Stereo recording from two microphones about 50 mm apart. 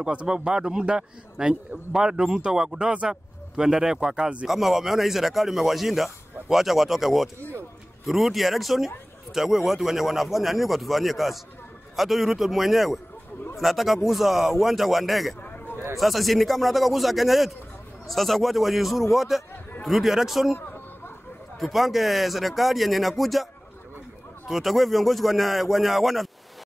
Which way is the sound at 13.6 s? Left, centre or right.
Centre.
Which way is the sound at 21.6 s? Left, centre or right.
Centre.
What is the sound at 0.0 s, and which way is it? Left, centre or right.
A man's voice, right.